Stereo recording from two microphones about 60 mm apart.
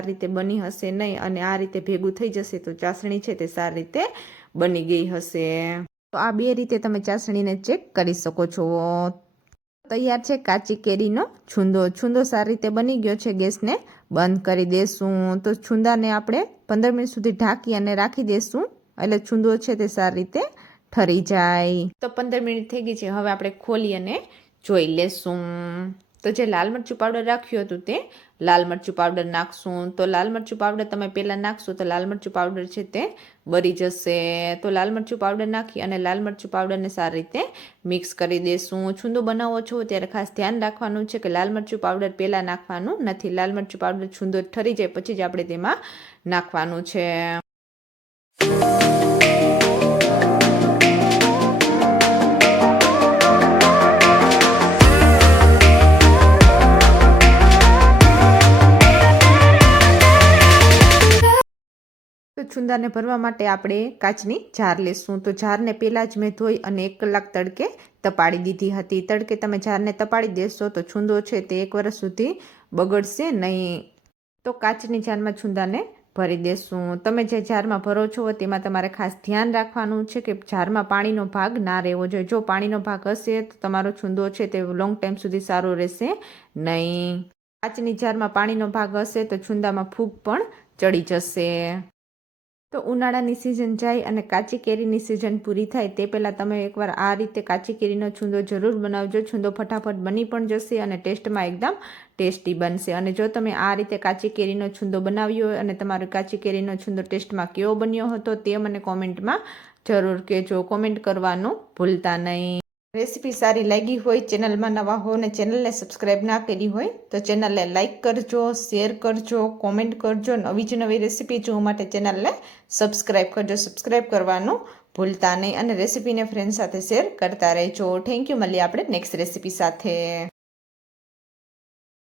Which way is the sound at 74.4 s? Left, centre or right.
Right.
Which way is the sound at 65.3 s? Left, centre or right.
Right.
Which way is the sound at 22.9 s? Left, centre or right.
Right.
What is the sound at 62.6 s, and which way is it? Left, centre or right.
A woman's voice, right.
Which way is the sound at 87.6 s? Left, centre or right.
Right.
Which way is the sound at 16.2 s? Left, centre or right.
Right.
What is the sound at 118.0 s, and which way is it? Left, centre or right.
Speech, centre.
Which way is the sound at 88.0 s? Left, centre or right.
Right.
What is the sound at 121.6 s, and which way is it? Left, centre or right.
A woman's voice, right.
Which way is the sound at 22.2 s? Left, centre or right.
Right.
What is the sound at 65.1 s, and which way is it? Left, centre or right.
A woman's voice, right.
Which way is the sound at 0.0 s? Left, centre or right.
Right.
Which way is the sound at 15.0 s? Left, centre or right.
Right.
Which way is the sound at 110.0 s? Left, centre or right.
Right.